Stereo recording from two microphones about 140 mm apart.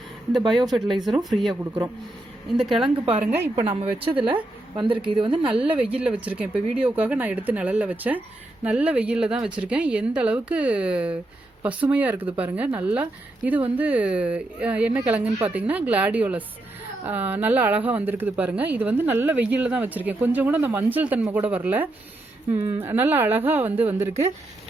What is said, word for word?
இந்த பயோ ஃபெர்டிலைசரும் ஃப்ரீயாக கொடுக்குறோம். இந்த கிழங்கு பாருங்கள் இப்போ நம்ம வச்சதில் வந்திருக்கு. இது வந்து நல்ல வெயிலில் வச்சுருக்கேன். இப்போ வீடியோவுக்காக நான் எடுத்து நிழலில் வச்சேன். நல்ல வெயிலில் தான் வச்சுருக்கேன். எந்த அளவுக்கு பசுமையாக இருக்குது பாருங்கள். நல்லா இது வந்து என்ன கிழங்குன்னு பார்த்தீங்கன்னா கிளாடியோலஸ். நல்லா அழகாக வந்திருக்குது பாருங்கள். இது வந்து நல்ல வெயிலில் தான் வச்சுருக்கேன். கொஞ்சம் கூட அந்த மஞ்சள் தன்மை கூட வரல. நல்லா அழகாக வந்து வந்திருக்கு.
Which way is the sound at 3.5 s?
40° right (ahead or behind).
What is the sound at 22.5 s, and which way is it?
Speech, 35° right (ahead or behind).